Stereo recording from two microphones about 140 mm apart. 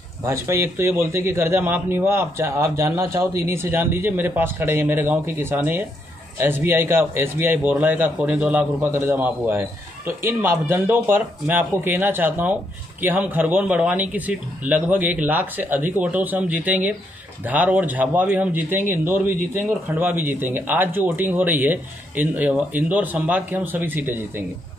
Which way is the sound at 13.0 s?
10° right (ahead or behind).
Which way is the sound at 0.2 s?
20° right (ahead or behind).